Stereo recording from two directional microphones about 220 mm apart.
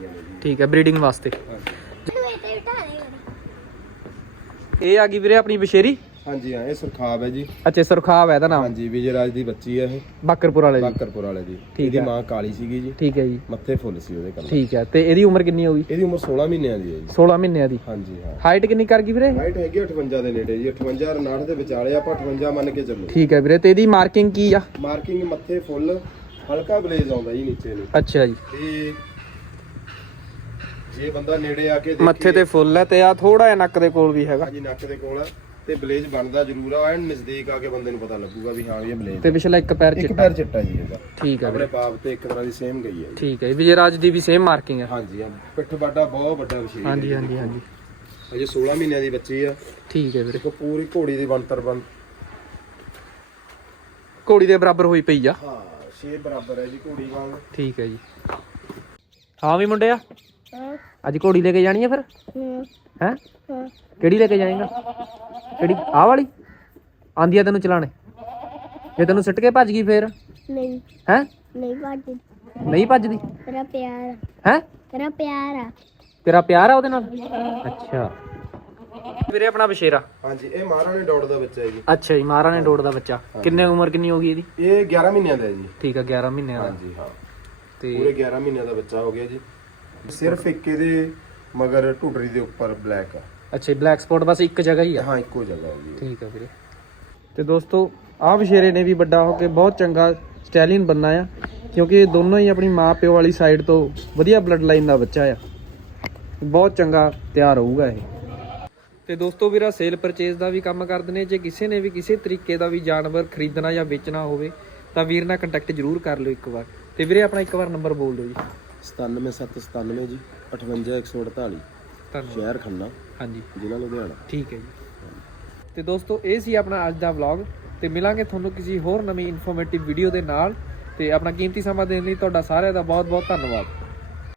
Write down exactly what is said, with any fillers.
ਠੀਕ ਹੈ ਬਰੀਡਿੰਗ ਵਾਸਤੇ। ਇਹ ਆ ਗਈ ਵੀਰੇ ਆਪਣੀ ਬਸ਼ੇਰੀ। ਹਾਂਜੀ ਹਾਂ ਇਹ ਸੁਰਖਾਬ ਹੈ ਜੀ। ਅੱਛਾ ਸੁਰਖਾਬ ਹੈ ਇਹਦਾ ਨਾਮ। ਹਾਂਜੀ ਵਿਜੇਰਾਜ ਦੀ ਬੱਚੀ ਹੈ ਇਹ, ਬਾਕਰਪੁਰ ਵਾਲੇ ਦੀ। ਬਾਕਰਪੁਰ ਵਾਲੇ ਦੀ ਠੀਕ ਹੈ। ਮਾਂ ਕਾਲੀ ਸੀਗੀ ਜੀ। ਠੀਕ ਹੈ ਜੀ। ਮੱਥੇ ਫੁੱਲ ਸੀ ਉਹਦੇ ਕੋਲ। ਠੀਕ ਹੈ ਤੇ ਇਹਦੀ ਉਮਰ ਕਿੰਨੀ ਹੋਗੀ? ਇਹਦੀ ਉਮਰ ਸੋਲਾਂ ਮਹੀਨਿਆਂ ਦੀ ਹੈ ਜੀ। ਸੋਲਾਂ ਮਹੀਨਿਆਂ ਦੀ। ਹਾਂਜੀ ਹਾਂ। ਹਾਈਟ ਕਿੰਨੀ ਕਰ ਗਈ ਵੀਰੇ? ਹਾਈਟ ਹੈਗੀ ਅਠਵੰਜਾ ਦੇ ਨੇੜੇ ਜੀ। ਅਠਵੰਜਾ ਉਨਾਹਠ ਦੇ ਵਿਚਾਲੇ ਆਪਾਂ ਅਠਵੰਜਾ ਮੰਨ ਕੇ ਚੱਲੋ। ਠੀਕ ਹੈ ਵੀਰੇ ਤੇ ਇਹਦੀ ਮਾਰਕਿੰਗ ਕੀ ਆ? ਮਾਰਕਿੰਗ ਮੱਥੇ ਫੁੱਲ, ਹਲਕਾ ਬਲੇਜ਼ ਆਉਂਦਾ ਜੀ ਨੀਚੇ ਨੂੰ। ਅੱਛਾ ਜੀ। ਤੇ ਜੇ ਬੰਦਾ ਨੇੜੇ ਆ ਕੇ ਦੇਖੇ ਮੱਥੇ ਤੇ ਫੁੱਲ ਹੈ ਤੇ ਆ ਥੋੜਾ ਜਿਹਾ ਨੱਕ ਦੇ ਕੋਲ ਵੀ ਹੈਗਾ। ਹਾਂਜੀ ਨੱਕ ਦੇ ਕੋਲ ਤੇ ਬਲੇਜ ਬਣਦਾ ਜ਼ਰੂਰ ਆ। ਐਨ ਨਜ਼ਦੀਕ ਆ ਕੇ ਬੰਦੇ ਨੂੰ ਪਤਾ ਲੱਗੂਗਾ ਵੀ ਹਾਂ ਇਹ ਬਲੇਜ। ਤੇ ਪਿਛਲਾ ਇੱਕ ਪੈਰ ਚਿੱਟਾ। ਇੱਕ ਪੈਰ ਚਿੱਟਾ ਜੀ ਇਹਦਾ। ਠੀਕ ਹੈ ਆਪਣੇ ਪਾਪ ਤੇ ਇੱਕ ਤਰ੍ਹਾਂ ਦੀ ਸੇਮ ਗਈ ਹੈ। ਠੀਕ ਹੈ ਵਿਜੇਰਾਜ ਦੀ ਵੀ ਸੇਮ ਮਾਰਕਿੰਗ ਹੈ। ਹਾਂਜੀ ਪਿੱਠ ਬਾਡਾ ਬਹੁਤ ਵੱਡਾ ਵਿਸ਼ੇਸ਼। ਹਾਂਜੀ ਹਾਂਜੀ ਹਾਂਜੀ ਅਜੇ ਸੋਲਾਂ ਮਹੀਨਿਆਂ ਦੀ ਬੱਚੀ ਆ। ਠੀਕ ਹੈ ਵੀਰੇ। ਦੇਖੋ ਪੂਰੀ ਘੋੜੀ ਦੀ ਬੰਤਰ ਬੰ ਘੋੜੀ ਦੇ ਬਰਾਬਰ ਹੋਈ ਪਈ ਆ। ਹਾਂ ਛੇ ਬਰਾਬਰ ਹੈ ਜੀ ਘੋੜੀ ਵਾਂਗ। ਠੀਕ ਹੈ ਜੀ। ਹਾਂ ਵੀ ਮੁੰਡਿਆ ਅੱਜ ਘੋੜੀ ਲੈ ਕੇ ਜਾਣੀ ਆ ਫਿਰ? ਹੈ ਕਿਹੜੀ ਲੈ ਕੇ ਜਾਏਗਾ? ਕਿਹੜੀ ਆਹ ਵਾਲੀ ਆਂਦੀ ਆ ਤੈਨੂੰ ਚਲਾਣੇ? ਜੇ ਤੈਨੂੰ ਸਿੱਟ ਕੇ ਭੱਜ ਗਈ ਫੇਰ? ਨਹੀਂ ਹੈ ਨਹੀਂ ਭੱਜਦੀ। ਨਹੀਂ ਭੱਜਦੀ? ਤੇਰਾ ਪਿਆਰ ਹੈ। ਤੇਰਾ ਪਿਆਰ ਆ। ਤੇਰਾ ਪਿਆਰ ਆ ਉਹਦੇ ਨਾਲ? ਅੱਛਾ ਵੀਰੇ ਆਪਣਾ ਬਸ਼ੇਰਾ। ਹਾਂਜੀ ਇਹ ਮਹਾਰਾਣੀ ਡੋੜ ਦਾ ਬੱਚਾ ਹੈ ਜੀ। ਅੱਛਾ ਜੀ ਮਹਾਰਾਣੀ ਡੋੜ ਦਾ ਬੱਚਾ। ਕਿੰਨੇ ਉਮਰ ਕਿੰਨੀ ਹੋ ਗਈ ਇਹਦੀ? ਇਹ ਗਿਆਰਾਂ ਮਹੀਨਿਆਂ ਦਾ ਹੈ ਜੀ। ਠੀਕ ਆ ਗਿਆਰਾਂ ਮਹੀਨਿਆਂ ਦਾ। ਹਾਂਜੀ ਹਾਂ ਤੇ ਪੂਰੇ ਗਿਆਰਾਂ ਮਹੀਨਿਆਂ ਦਾ ਬੱਚਾ ਹੋ ਗਿਆ ਜੀ। ਸਿਰਫ ਇੱਕ ਇਹਦੇ ਮਗਰ ਢੁੱਡਰੀ ਦੇ ਉੱਪਰ ਬਲੈਕ ਆ। ਅੱਛਾ ਬਲੈਕ ਸਪੌਟ ਬਸ ਇੱਕ ਜਗ੍ਹਾ ਹੀ ਆ? ਹਾਂ ਇੱਕੋ ਜਗ੍ਹਾ ਹੈ ਜੀ। ਠੀਕ ਆ ਵੀਰੇ। ਤੇ ਦੋਸਤੋ ਆਹ ਬਸ਼ੇਰੇ ਨੇ ਵੀ ਵੱਡਾ ਹੋ ਕੇ ਬਹੁਤ ਚੰਗਾ ਸਟੈਲੀਅਨ ਬਣਨਾ ਆ ਕਿਉਂਕਿ ਇਹ ਦੋਨੋਂ ਹੀ ਆਪਣੀ ਮਾਂ ਪਿਓ ਵਾਲੀ ਸਾਈਡ ਤੋਂ ਵਧੀਆ ਬਲੱਡ ਲਾਈਨ ਦਾ ਬੱਚਾ ਆ। ਬਹੁਤ ਚੰਗਾ ਤਿਆਰ ਹੋਊਗਾ ਇਹ। ਤੇ ਦੋਸਤੋ ਵੀਰਾ ਸੇਲ ਪਰਚੇਜ਼ ਦਾ ਵੀ ਕੰਮ ਕਰਦੇ ਨੇ। ਜੇ ਕਿਸੇ ਨੇ ਵੀ ਕਿਸੇ ਤਰੀਕੇ ਦਾ ਵੀ ਜਾਨਵਰ ਖਰੀਦਣਾ ਜਾਂ ਵੇਚਣਾ ਹੋਵੇ ਤਾਂ ਵੀਰ ਨਾਲ ਕੰਟੈਕਟ ਜ਼ਰੂਰ ਕਰ ਲਿਓ ਇੱਕ ਵਾਰ। ਤੇ ਵੀਰੇ ਆਪਣਾ ਇੱਕ ਵਾਰ ਨੰਬਰ ਬੋਲ ਦਿਓ ਜੀ। ਸਤਾਨਵੇਂ ਸੱਤ ਸਤਾਨਵੇਂ ਜੀ ਅਠਵੰਜਾ ਇੱਕ ਸੌ ਅਠਤਾਲੀ ਸ਼ਹਿਰ ਖੰਨਾ। ਹਾਂਜੀ ਜ਼ਿਲ੍ਹਾ ਲੁਧਿਆਣਾ। ਠੀਕ ਹੈ ਜੀ। ਤੇ ਦੋਸਤੋ ਇਹ ਸੀ ਆਪਣਾ ਅੱਜ ਦਾ ਵਲੌਗ ਤੇ ਮਿਲਾਂਗੇ ਤੁਹਾਨੂੰ ਕਿਸੇ ਹੋਰ ਨਵੀਂ ਇਨਫੋਰਮੇਟਿਵ ਵੀਡੀਓ ਦੇ ਨਾਲ। ਤੇ ਆਪਣਾ ਕੀਮਤੀ ਸਮਾਂ ਦੇਣ ਲਈ ਤੁਹਾਡਾ ਸਾਰਿਆਂ ਦਾ ਬਹੁਤ ਬਹੁਤ ਧੰਨਵਾਦ।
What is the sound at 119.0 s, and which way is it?
Speech, 15° left (ahead or behind).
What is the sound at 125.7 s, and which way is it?
Speech, 10° left (ahead or behind).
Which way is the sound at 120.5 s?
20° left (ahead or behind).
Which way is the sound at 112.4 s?
10° left (ahead or behind).